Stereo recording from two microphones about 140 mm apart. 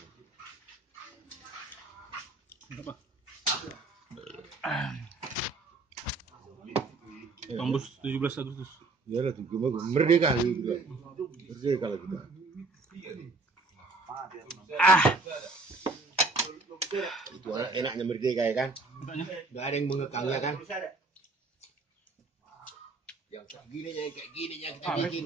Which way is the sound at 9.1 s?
45° right (ahead or behind).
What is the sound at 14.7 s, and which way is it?
Speech, 10° left (ahead or behind).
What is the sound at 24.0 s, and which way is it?
A man's voice, 45° left (ahead or behind).